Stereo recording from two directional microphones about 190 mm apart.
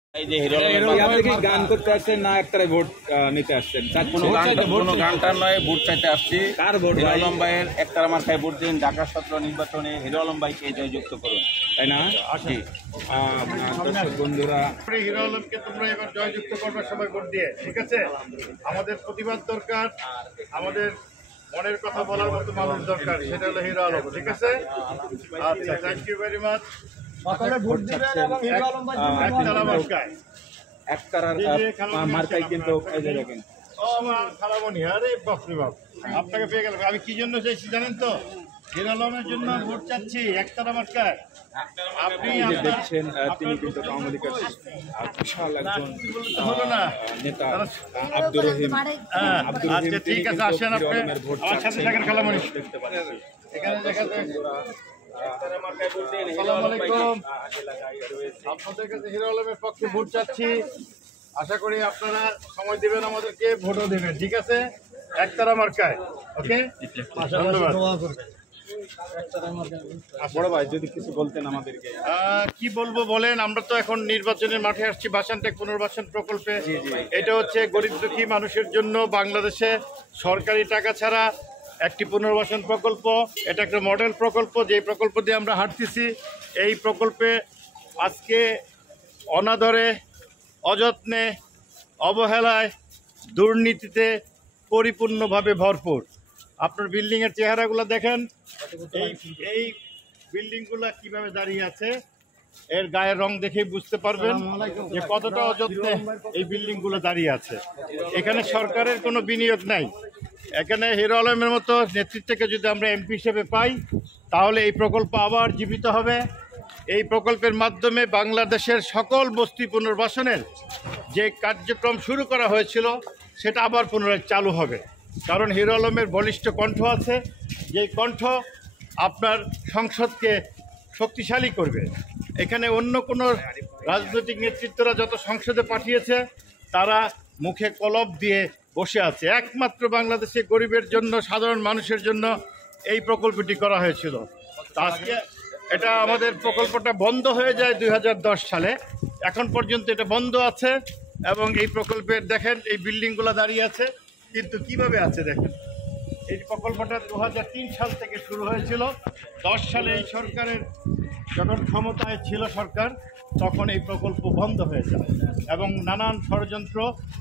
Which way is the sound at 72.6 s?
5° right (ahead or behind).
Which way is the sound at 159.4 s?
60° right (ahead or behind).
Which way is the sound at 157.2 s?
20° left (ahead or behind).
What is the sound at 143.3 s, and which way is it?
A man's voice, 5° right (ahead or behind).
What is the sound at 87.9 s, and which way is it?
Speech, 5° left (ahead or behind).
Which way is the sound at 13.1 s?
45° left (ahead or behind).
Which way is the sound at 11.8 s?
45° left (ahead or behind).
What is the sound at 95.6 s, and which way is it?
Speech, centre (ahead or behind).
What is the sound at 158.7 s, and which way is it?
A man's voice, 25° right (ahead or behind).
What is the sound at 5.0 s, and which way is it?
Speech, 5° right (ahead or behind).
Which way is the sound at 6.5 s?
50° left (ahead or behind).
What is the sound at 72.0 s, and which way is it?
Speech, 25° right (ahead or behind).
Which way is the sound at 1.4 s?
50° left (ahead or behind).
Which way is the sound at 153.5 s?
40° right (ahead or behind).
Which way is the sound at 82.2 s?
10° left (ahead or behind).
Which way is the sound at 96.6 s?
10° right (ahead or behind).